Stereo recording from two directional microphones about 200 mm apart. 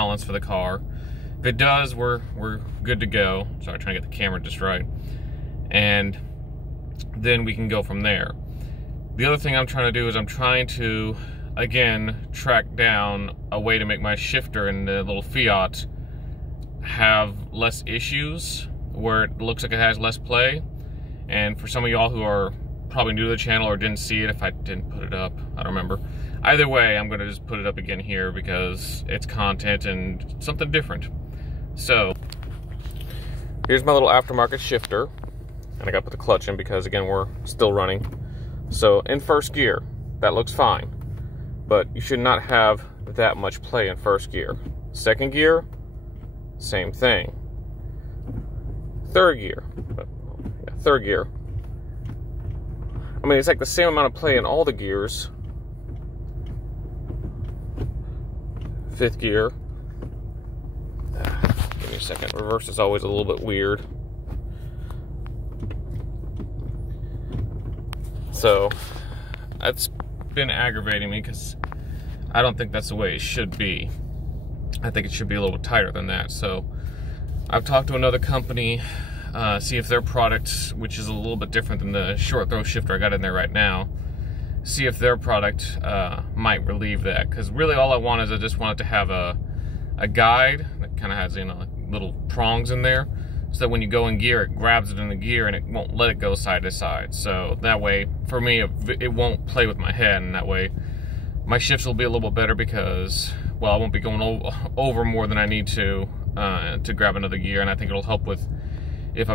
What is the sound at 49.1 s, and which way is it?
Speech, 15° left (ahead or behind).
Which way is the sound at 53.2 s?
15° left (ahead or behind).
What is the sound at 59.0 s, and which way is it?
Speech, 15° left (ahead or behind).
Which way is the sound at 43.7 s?
10° left (ahead or behind).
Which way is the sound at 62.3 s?
10° left (ahead or behind).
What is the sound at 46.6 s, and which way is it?
Speech, 15° left (ahead or behind).